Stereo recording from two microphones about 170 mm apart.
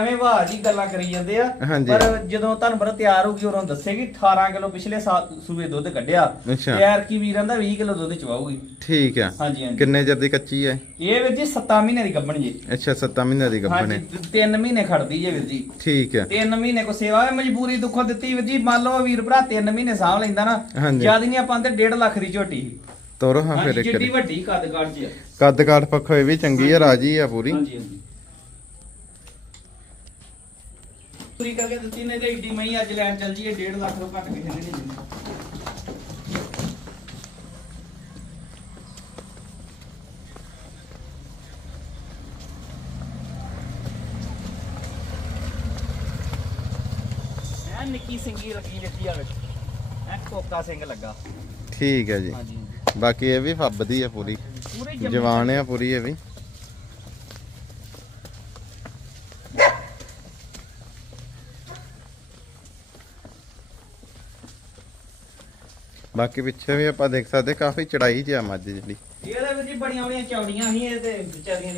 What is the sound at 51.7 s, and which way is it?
Speech, 20° left (ahead or behind).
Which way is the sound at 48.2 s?
10° left (ahead or behind).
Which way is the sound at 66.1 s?
15° left (ahead or behind).